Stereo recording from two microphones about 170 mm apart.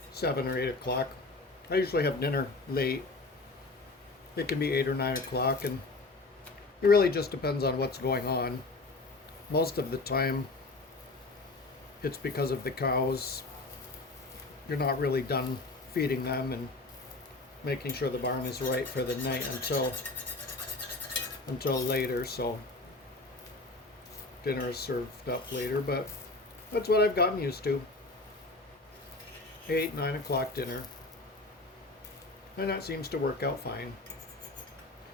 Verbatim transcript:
seven or eight o'clock. I usually have dinner late. It can be eight or nine o'clock, and it really just depends on what's going on. Most of the time, it's because of the cows. You're not really done feeding them and making sure the barn is right for the night until until later, so dinner is served up later, but that's what I've gotten used to. eight, nine o'clock dinner. And that seems to work out fine.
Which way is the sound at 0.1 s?
70° left (ahead or behind).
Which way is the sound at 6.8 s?
65° left (ahead or behind).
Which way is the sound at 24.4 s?
65° left (ahead or behind).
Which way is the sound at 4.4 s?
70° left (ahead or behind).